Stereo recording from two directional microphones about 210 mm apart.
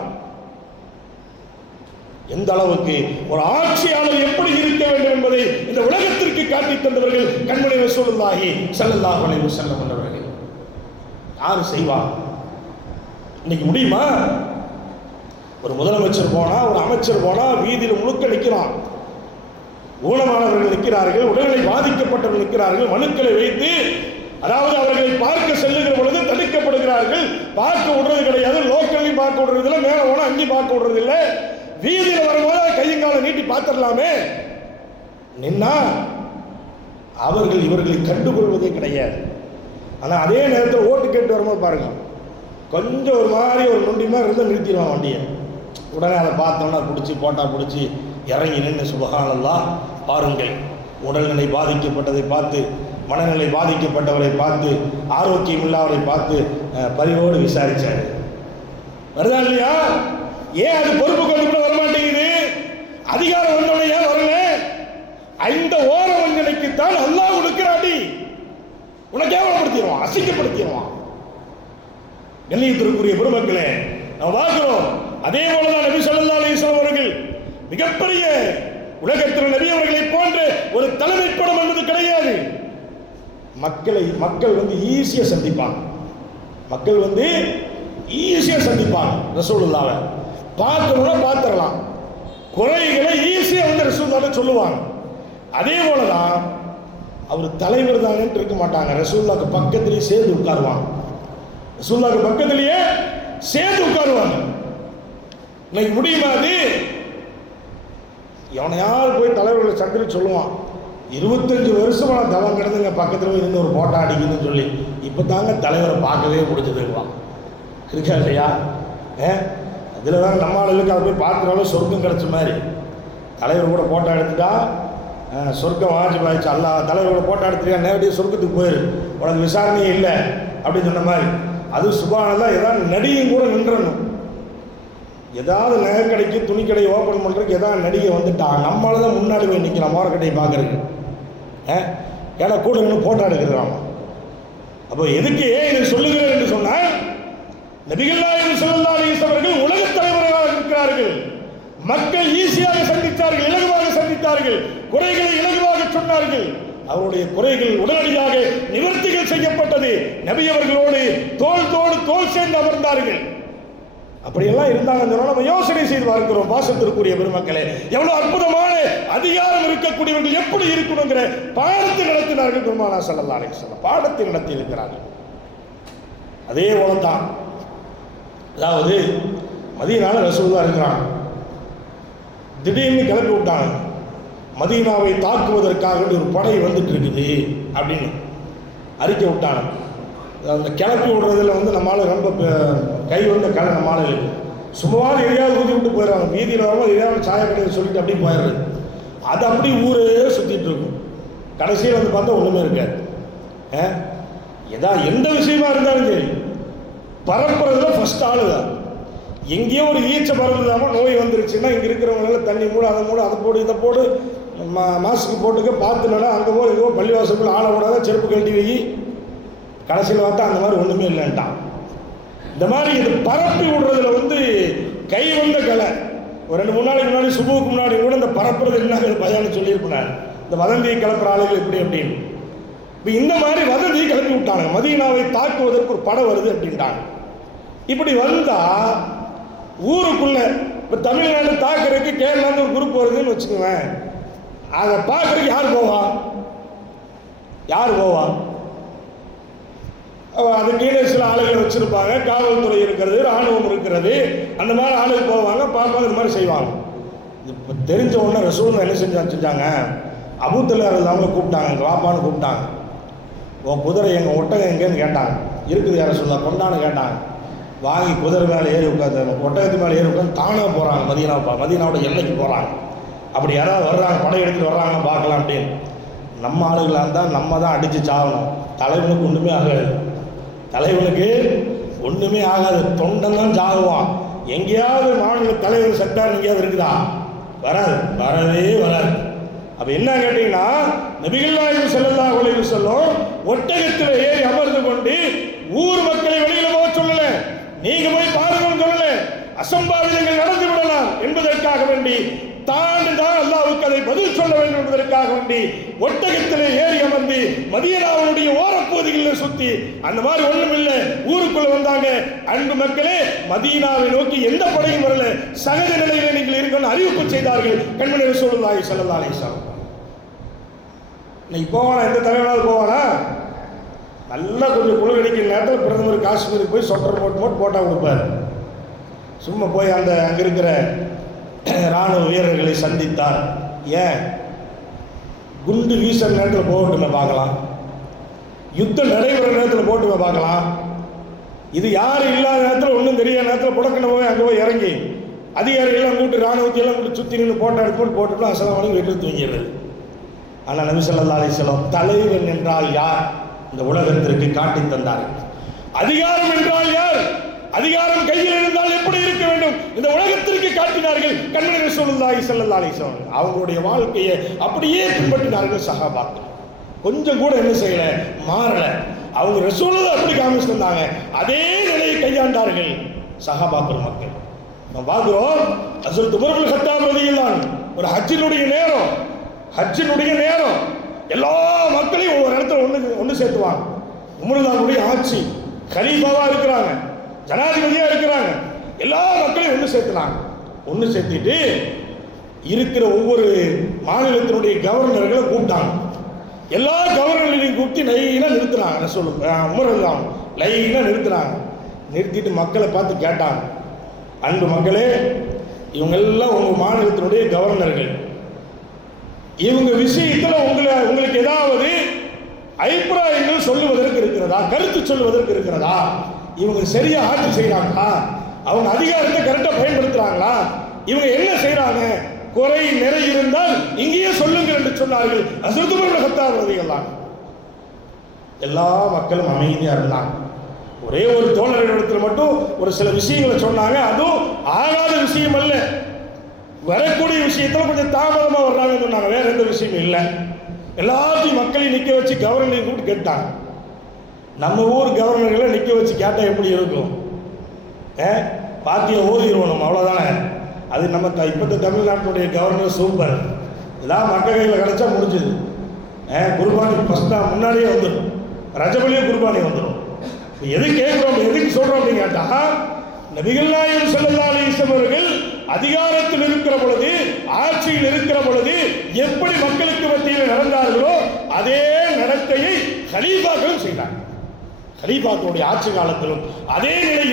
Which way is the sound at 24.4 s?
20° left (ahead or behind).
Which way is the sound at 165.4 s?
50° left (ahead or behind).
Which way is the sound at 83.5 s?
20° left (ahead or behind).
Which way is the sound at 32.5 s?
15° left (ahead or behind).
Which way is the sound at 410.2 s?
15° left (ahead or behind).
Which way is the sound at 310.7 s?
20° left (ahead or behind).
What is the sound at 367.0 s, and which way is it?
A man's voice, 20° left (ahead or behind).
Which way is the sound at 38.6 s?
20° left (ahead or behind).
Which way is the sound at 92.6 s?
20° left (ahead or behind).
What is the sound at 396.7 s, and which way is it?
A man's voice, 20° left (ahead or behind).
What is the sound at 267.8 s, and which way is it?
A man's voice, 20° left (ahead or behind).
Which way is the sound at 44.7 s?
20° left (ahead or behind).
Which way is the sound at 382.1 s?
20° left (ahead or behind).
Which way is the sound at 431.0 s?
20° left (ahead or behind).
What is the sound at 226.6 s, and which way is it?
A man's voice, 20° left (ahead or behind).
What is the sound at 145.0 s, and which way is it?
A man's voice, 20° left (ahead or behind).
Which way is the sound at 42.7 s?
20° left (ahead or behind).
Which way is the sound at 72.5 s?
20° left (ahead or behind).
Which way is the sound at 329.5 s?
20° left (ahead or behind).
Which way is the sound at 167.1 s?
15° left (ahead or behind).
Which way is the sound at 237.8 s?
15° left (ahead or behind).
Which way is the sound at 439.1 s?
20° left (ahead or behind).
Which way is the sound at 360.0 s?
20° left (ahead or behind).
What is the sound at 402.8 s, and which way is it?
A man's voice, 20° left (ahead or behind).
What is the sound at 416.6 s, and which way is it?
A man's voice, 15° left (ahead or behind).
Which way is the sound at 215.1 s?
20° left (ahead or behind).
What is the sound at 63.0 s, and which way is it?
A man's voice, 20° left (ahead or behind).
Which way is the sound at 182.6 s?
20° left (ahead or behind).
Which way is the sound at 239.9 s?
20° left (ahead or behind).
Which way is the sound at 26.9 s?
20° left (ahead or behind).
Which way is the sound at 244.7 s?
20° left (ahead or behind).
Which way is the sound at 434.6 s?
20° left (ahead or behind).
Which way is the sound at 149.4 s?
20° left (ahead or behind).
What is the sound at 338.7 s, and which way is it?
A man's voice, 20° left (ahead or behind).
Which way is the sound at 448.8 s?
20° left (ahead or behind).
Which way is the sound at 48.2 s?
20° left (ahead or behind).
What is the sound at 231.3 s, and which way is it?
A man's voice, 20° left (ahead or behind).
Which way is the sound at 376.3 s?
20° left (ahead or behind).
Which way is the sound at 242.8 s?
15° left (ahead or behind).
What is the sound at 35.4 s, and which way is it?
A man's voice, 20° left (ahead or behind).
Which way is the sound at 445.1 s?
15° left (ahead or behind).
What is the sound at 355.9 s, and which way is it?
A man's voice, 20° left (ahead or behind).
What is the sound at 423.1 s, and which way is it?
A man's voice, 25° left (ahead or behind).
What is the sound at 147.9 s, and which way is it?
A man's voice, 20° left (ahead or behind).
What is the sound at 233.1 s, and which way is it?
A man's voice, 20° left (ahead or behind).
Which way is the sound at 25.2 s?
20° left (ahead or behind).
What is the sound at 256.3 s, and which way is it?
A man's voice, 20° left (ahead or behind).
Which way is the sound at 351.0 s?
15° left (ahead or behind).